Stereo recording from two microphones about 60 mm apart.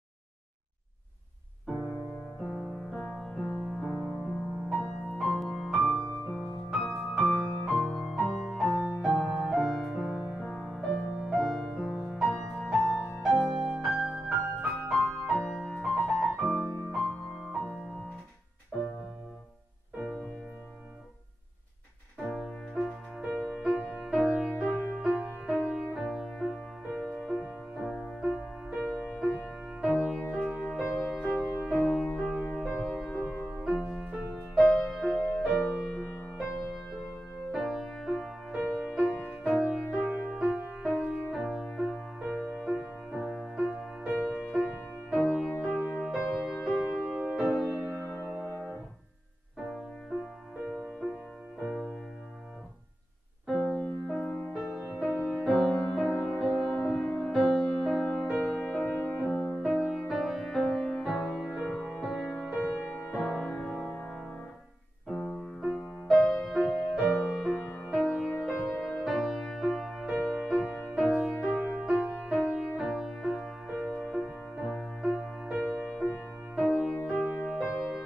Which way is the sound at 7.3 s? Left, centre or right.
Centre.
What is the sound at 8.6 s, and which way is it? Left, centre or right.
Music, right.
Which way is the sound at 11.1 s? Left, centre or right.
Centre.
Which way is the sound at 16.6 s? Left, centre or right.
Centre.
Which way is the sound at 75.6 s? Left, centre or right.
Centre.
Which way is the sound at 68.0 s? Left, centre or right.
Centre.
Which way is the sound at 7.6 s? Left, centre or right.
Centre.